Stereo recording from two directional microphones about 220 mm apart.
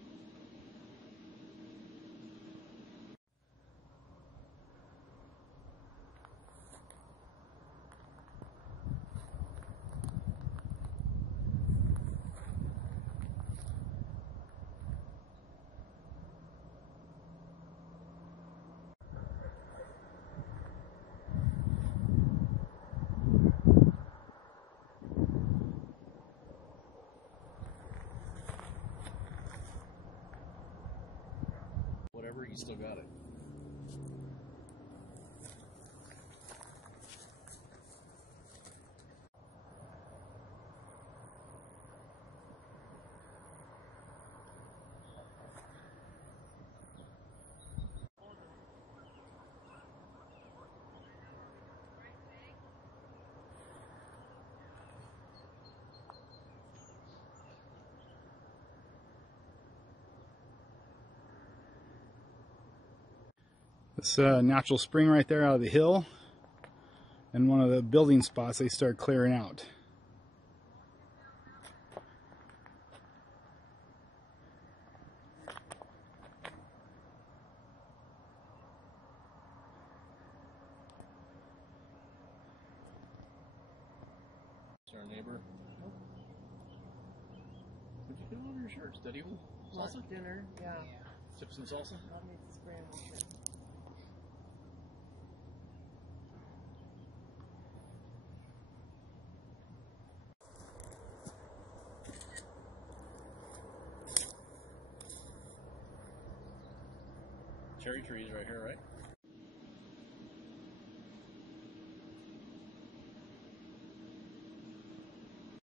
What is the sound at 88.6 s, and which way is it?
Speech, 45° right (ahead or behind).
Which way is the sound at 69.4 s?
Centre (ahead or behind).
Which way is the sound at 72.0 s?
Centre (ahead or behind).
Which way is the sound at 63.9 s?
Centre (ahead or behind).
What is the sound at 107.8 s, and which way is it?
Speech, 35° left (ahead or behind).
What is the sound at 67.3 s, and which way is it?
Speech, centre (ahead or behind).